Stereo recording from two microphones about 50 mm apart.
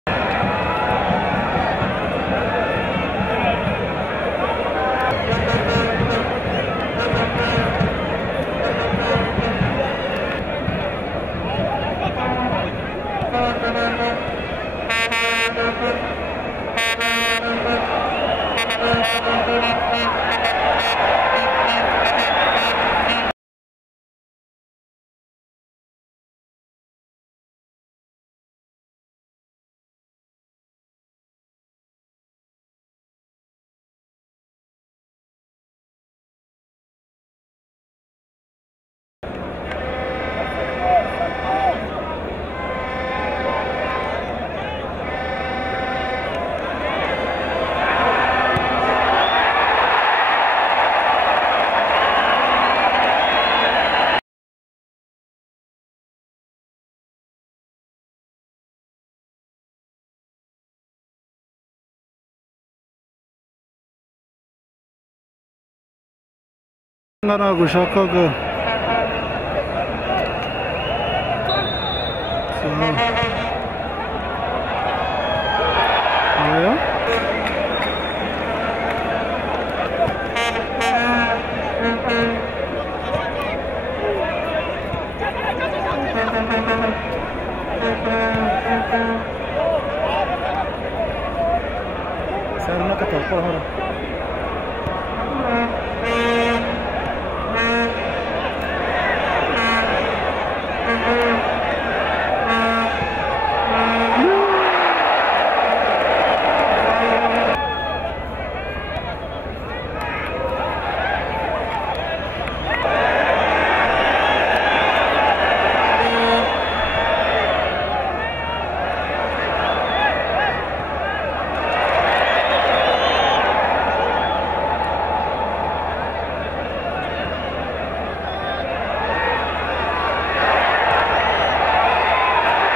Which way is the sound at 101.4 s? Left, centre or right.
Centre.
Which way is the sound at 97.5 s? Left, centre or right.
Right.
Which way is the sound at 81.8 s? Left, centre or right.
Right.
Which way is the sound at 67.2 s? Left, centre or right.
Right.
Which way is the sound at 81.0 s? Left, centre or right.
Right.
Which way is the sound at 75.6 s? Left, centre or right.
Left.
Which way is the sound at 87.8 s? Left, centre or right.
Right.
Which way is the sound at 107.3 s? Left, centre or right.
Left.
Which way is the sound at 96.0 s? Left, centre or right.
Centre.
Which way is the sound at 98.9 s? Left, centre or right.
Centre.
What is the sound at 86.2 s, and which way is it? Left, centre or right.
Music, right.